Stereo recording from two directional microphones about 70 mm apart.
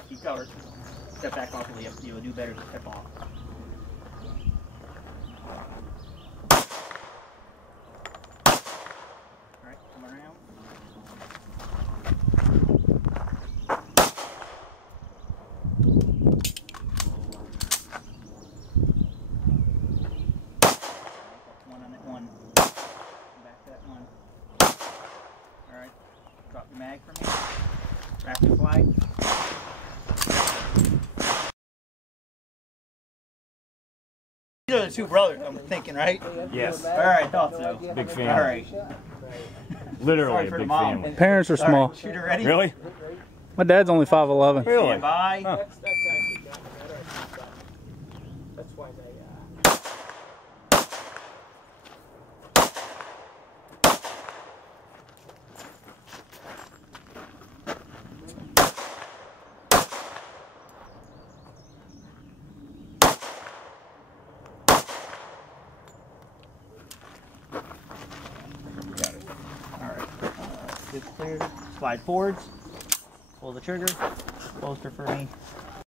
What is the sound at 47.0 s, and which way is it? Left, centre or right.
Boat, centre.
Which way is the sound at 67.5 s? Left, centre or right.
Left.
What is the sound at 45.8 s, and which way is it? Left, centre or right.
Smoke detector, centre.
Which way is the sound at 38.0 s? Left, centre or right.
Left.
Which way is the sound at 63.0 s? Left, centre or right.
Centre.